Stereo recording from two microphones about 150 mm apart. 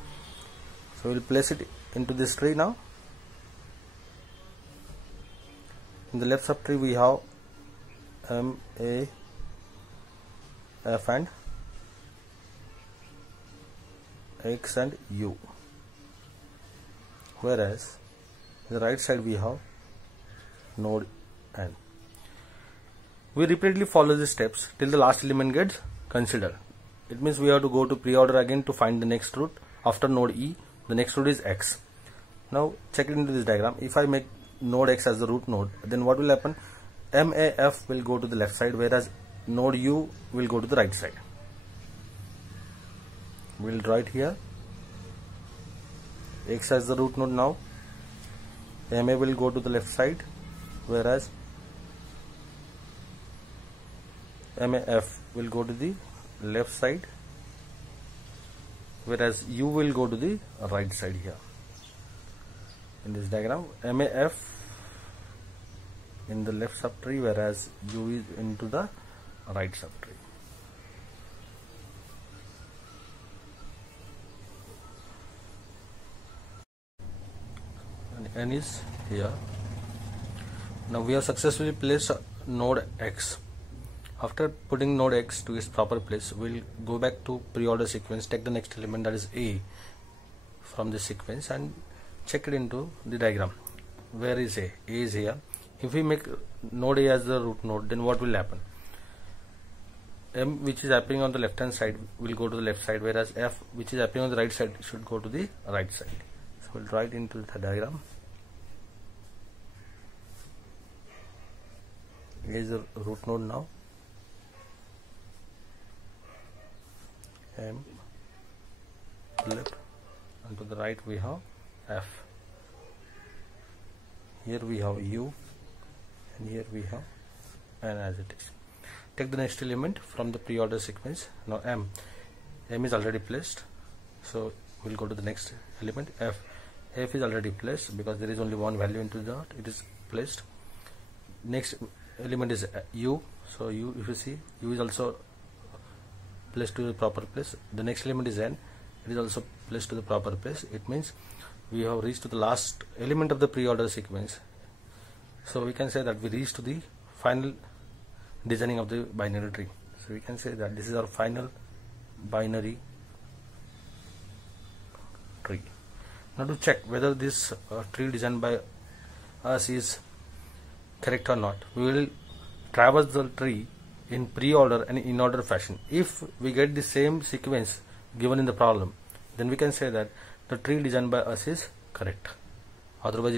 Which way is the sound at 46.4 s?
15° right (ahead or behind).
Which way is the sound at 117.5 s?
15° right (ahead or behind).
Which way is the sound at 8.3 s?
20° right (ahead or behind).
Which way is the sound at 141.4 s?
Centre (ahead or behind).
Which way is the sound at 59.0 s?
10° right (ahead or behind).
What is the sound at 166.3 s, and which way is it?
Speech, 10° right (ahead or behind).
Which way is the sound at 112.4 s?
20° right (ahead or behind).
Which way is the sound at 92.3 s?
5° right (ahead or behind).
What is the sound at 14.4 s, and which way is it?
Speech, 20° right (ahead or behind).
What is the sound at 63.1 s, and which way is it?
Speech, 10° right (ahead or behind).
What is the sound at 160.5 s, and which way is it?
Speech, 15° right (ahead or behind).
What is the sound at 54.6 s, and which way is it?
Speech, 15° right (ahead or behind).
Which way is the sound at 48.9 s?
20° right (ahead or behind).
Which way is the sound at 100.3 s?
10° right (ahead or behind).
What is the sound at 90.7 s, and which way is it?
Speech, centre (ahead or behind).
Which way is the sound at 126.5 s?
15° right (ahead or behind).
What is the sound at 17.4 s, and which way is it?
Speech, 20° right (ahead or behind).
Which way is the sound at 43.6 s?
15° right (ahead or behind).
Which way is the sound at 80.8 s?
Centre (ahead or behind).